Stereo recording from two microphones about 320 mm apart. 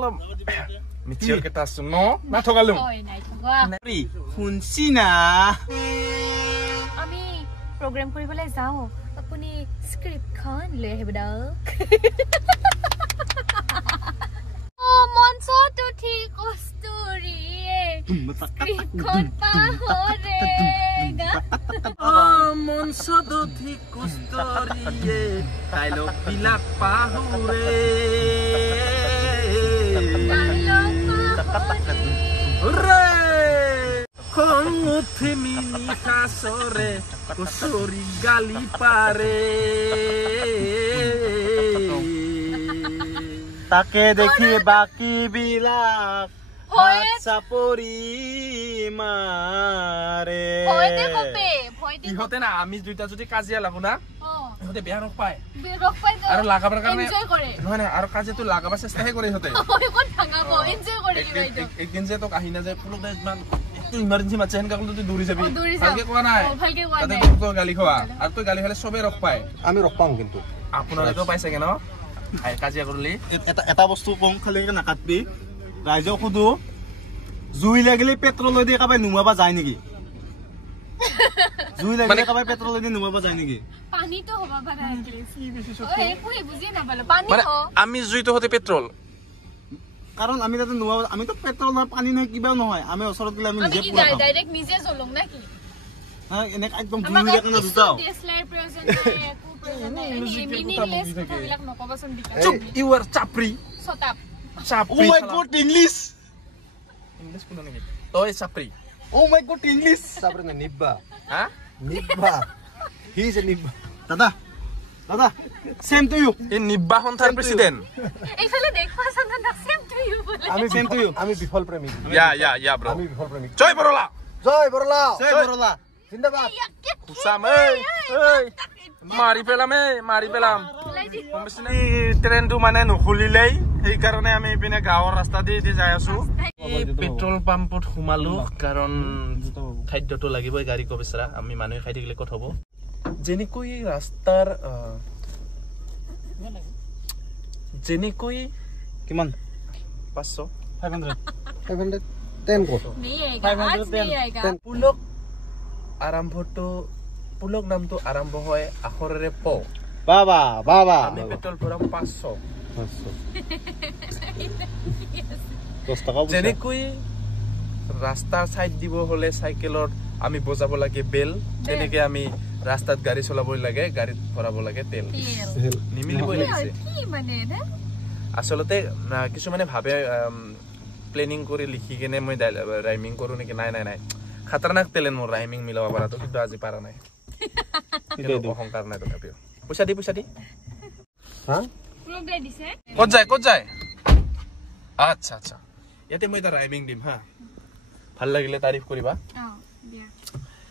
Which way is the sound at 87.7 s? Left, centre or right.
Centre.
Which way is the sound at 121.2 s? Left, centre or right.
Centre.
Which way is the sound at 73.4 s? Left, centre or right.
Centre.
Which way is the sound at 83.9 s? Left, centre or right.
Centre.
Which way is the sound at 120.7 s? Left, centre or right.
Right.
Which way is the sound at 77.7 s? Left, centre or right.
Centre.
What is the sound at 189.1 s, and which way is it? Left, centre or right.
Speech, centre.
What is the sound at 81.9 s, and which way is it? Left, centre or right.
A man's voice, centre.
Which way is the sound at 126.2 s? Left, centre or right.
Centre.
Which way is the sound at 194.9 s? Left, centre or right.
Centre.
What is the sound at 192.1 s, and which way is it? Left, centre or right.
Speech, centre.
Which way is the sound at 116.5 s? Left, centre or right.
Centre.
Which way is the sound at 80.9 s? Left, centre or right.
Centre.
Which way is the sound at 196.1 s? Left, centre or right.
Left.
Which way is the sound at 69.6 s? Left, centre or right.
Right.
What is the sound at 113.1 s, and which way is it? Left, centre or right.
Speech, right.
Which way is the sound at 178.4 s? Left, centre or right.
Centre.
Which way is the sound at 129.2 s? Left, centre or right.
Centre.